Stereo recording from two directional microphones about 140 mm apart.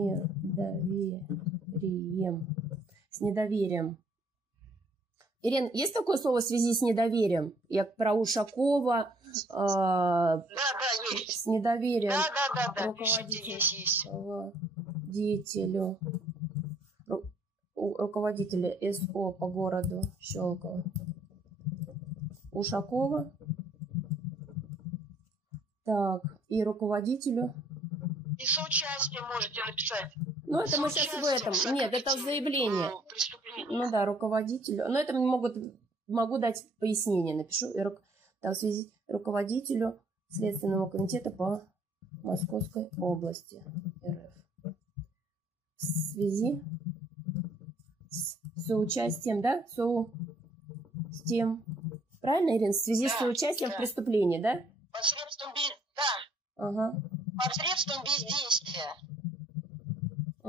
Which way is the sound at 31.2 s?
30° right (ahead or behind).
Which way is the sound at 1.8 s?
15° right (ahead or behind).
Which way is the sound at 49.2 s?
20° right (ahead or behind).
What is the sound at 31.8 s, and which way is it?
Speech, 40° right (ahead or behind).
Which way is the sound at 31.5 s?
5° right (ahead or behind).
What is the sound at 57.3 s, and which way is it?
Speech, 35° right (ahead or behind).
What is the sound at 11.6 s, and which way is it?
A woman's voice, 20° right (ahead or behind).